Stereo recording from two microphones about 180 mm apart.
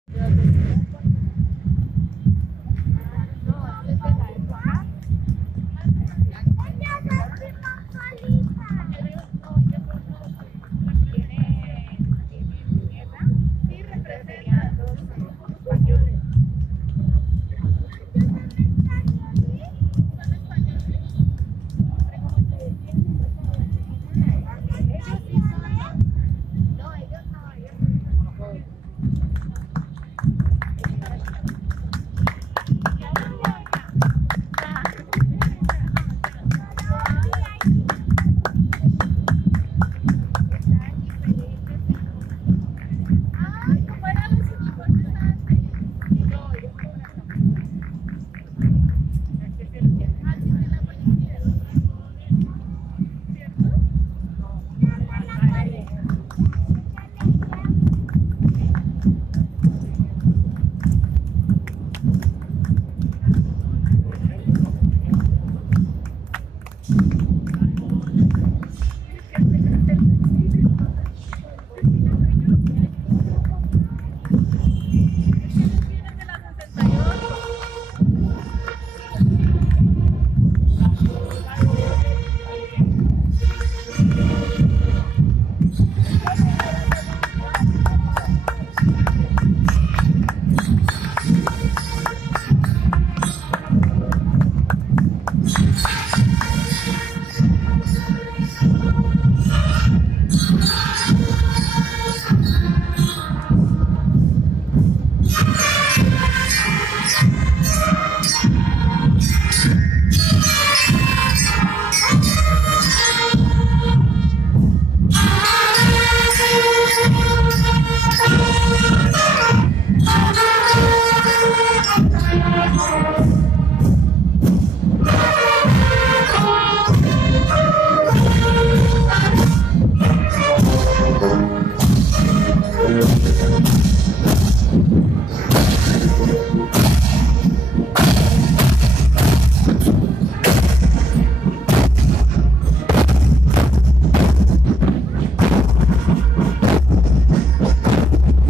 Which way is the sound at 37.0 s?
25° left (ahead or behind).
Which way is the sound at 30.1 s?
35° left (ahead or behind).